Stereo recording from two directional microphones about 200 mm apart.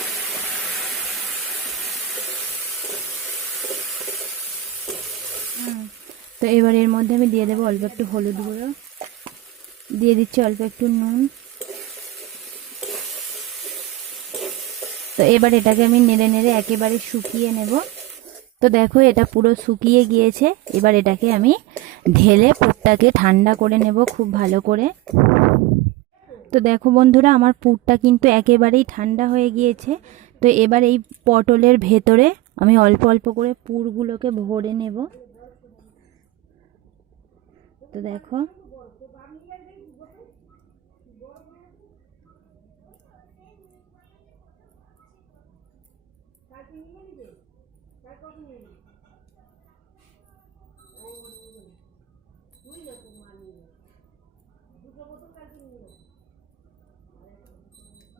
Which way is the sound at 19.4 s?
40° right (ahead or behind).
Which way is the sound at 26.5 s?
40° right (ahead or behind).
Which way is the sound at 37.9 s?
30° right (ahead or behind).